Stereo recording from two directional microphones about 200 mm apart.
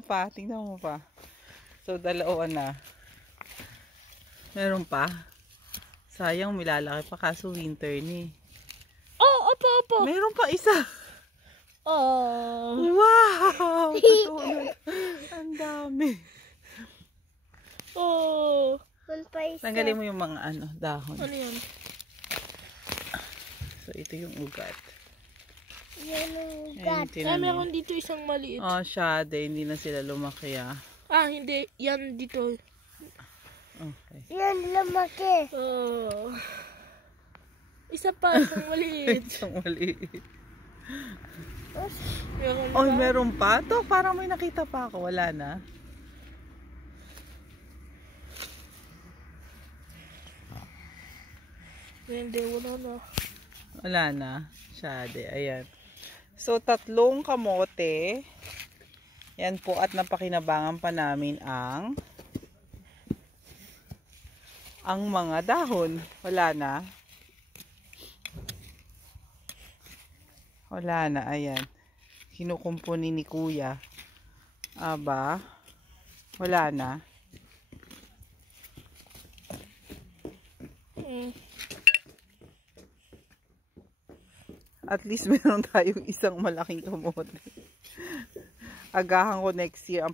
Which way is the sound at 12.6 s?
35° right (ahead or behind).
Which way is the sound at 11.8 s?
25° right (ahead or behind).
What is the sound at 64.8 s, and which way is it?
Speech, 5° right (ahead or behind).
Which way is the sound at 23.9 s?
5° left (ahead or behind).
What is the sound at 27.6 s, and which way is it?
Speech, 35° right (ahead or behind).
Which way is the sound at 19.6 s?
5° right (ahead or behind).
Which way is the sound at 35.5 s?
55° right (ahead or behind).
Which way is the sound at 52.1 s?
50° right (ahead or behind).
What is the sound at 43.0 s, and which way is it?
Speech, 15° right (ahead or behind).